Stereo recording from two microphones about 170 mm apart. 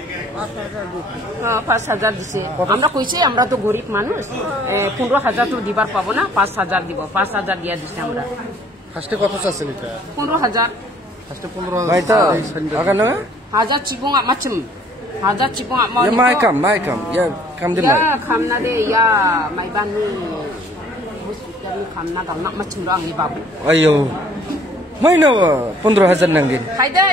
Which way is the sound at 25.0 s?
25° right (ahead or behind).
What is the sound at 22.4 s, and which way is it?
A woman's voice, 20° right (ahead or behind).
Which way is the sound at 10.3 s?
20° right (ahead or behind).